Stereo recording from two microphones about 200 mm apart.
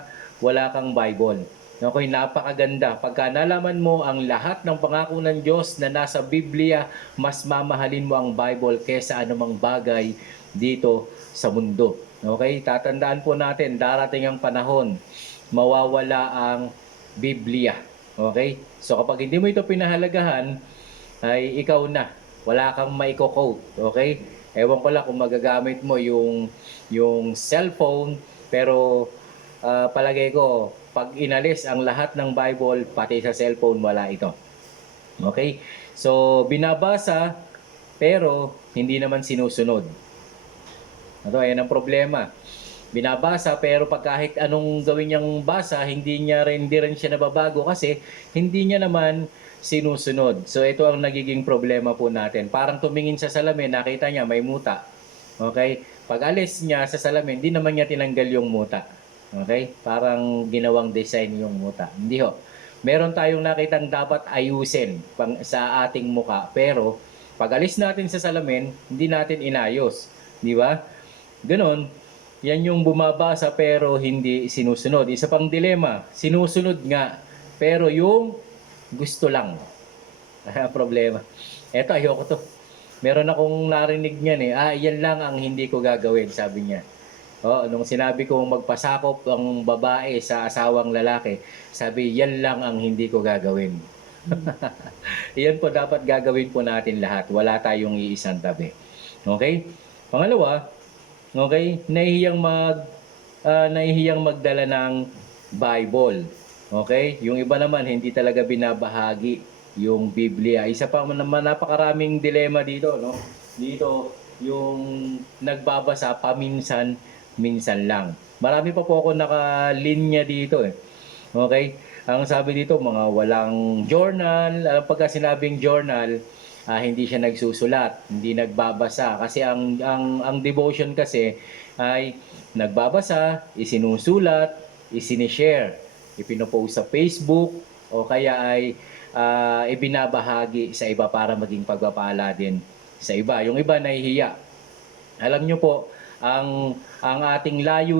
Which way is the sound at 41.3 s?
50° right (ahead or behind).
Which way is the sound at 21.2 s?
50° right (ahead or behind).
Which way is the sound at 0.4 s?
50° right (ahead or behind).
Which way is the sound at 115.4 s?
50° right (ahead or behind).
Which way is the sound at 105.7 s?
50° right (ahead or behind).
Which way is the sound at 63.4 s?
50° right (ahead or behind).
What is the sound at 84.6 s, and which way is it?
Speech, 50° right (ahead or behind).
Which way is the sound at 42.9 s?
50° right (ahead or behind).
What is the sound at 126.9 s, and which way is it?
Speech, 50° right (ahead or behind).